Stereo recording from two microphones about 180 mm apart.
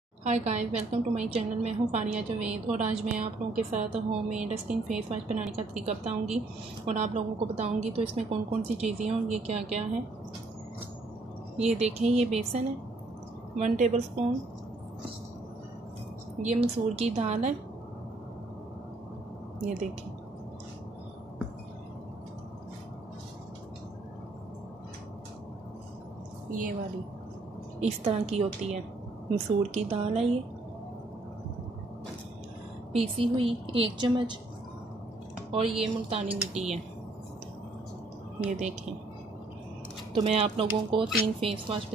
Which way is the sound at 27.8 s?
35° right (ahead or behind).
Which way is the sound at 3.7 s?
40° right (ahead or behind).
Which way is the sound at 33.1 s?
30° right (ahead or behind).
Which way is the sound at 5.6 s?
40° right (ahead or behind).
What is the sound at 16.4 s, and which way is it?
A woman's voice, 35° right (ahead or behind).